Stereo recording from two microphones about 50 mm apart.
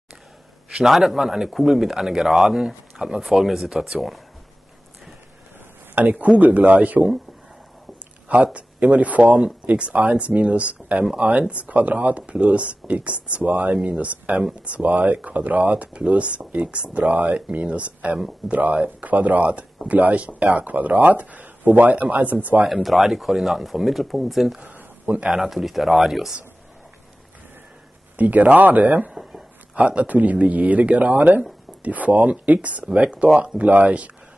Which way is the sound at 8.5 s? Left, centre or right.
Right.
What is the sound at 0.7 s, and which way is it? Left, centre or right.
Speech, centre.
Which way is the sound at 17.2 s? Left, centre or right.
Right.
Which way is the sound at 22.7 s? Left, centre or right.
Centre.